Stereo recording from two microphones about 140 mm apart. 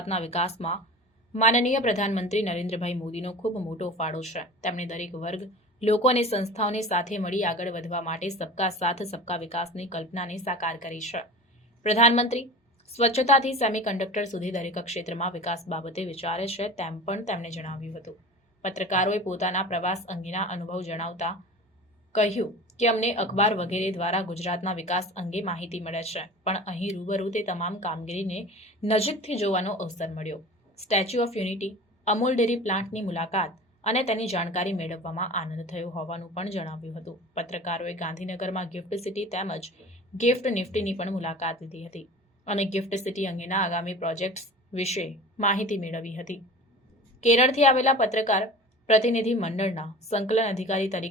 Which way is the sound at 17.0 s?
55° left (ahead or behind).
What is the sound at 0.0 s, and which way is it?
A woman's voice, 45° left (ahead or behind).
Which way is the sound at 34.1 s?
50° left (ahead or behind).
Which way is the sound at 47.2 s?
50° left (ahead or behind).